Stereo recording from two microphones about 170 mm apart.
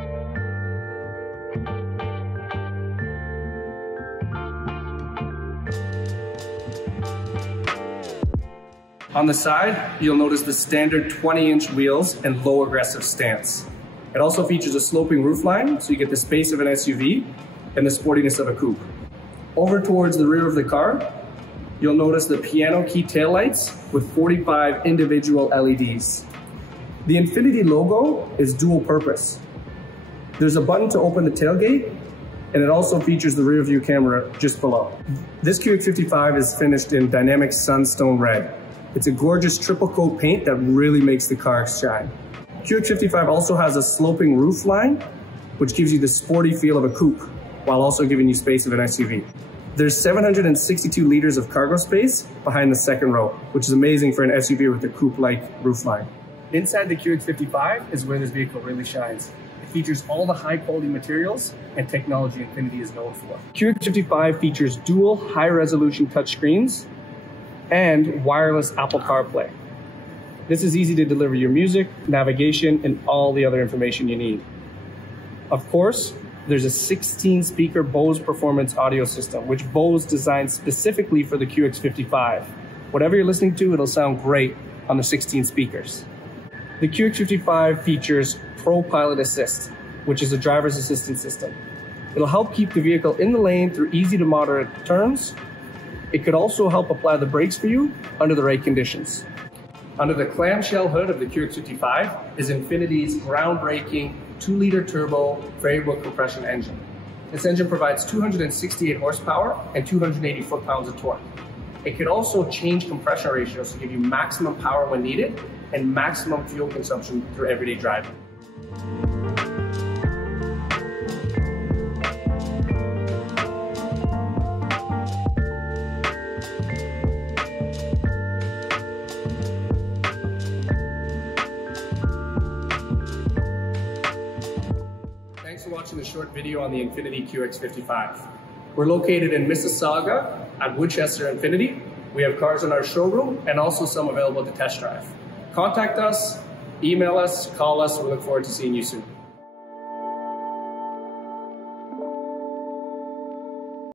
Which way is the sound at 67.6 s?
Centre (ahead or behind).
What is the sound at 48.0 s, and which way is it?
Speech, 15° left (ahead or behind).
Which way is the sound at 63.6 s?
5° left (ahead or behind).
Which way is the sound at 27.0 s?
20° left (ahead or behind).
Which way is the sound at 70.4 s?
5° left (ahead or behind).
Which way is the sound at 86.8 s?
5° left (ahead or behind).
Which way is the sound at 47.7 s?
Centre (ahead or behind).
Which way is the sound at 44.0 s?
20° left (ahead or behind).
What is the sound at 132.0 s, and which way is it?
Music, centre (ahead or behind).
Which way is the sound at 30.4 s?
20° left (ahead or behind).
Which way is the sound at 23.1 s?
5° left (ahead or behind).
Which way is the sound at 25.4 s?
20° left (ahead or behind).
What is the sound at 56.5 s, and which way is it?
Speech, 15° right (ahead or behind).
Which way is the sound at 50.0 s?
15° left (ahead or behind).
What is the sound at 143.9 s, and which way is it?
A man's voice, 5° left (ahead or behind).